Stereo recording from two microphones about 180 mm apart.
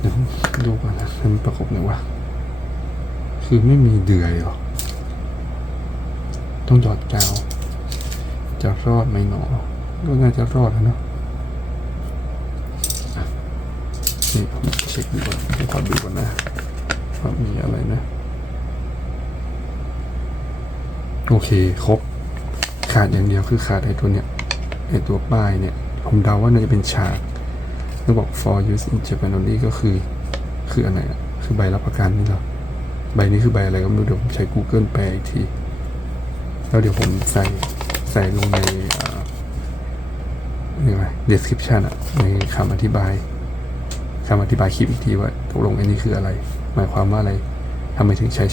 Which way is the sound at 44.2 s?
20° left (ahead or behind).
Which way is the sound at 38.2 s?
Centre (ahead or behind).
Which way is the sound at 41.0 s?
20° left (ahead or behind).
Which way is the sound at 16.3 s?
5° right (ahead or behind).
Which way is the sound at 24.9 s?
20° left (ahead or behind).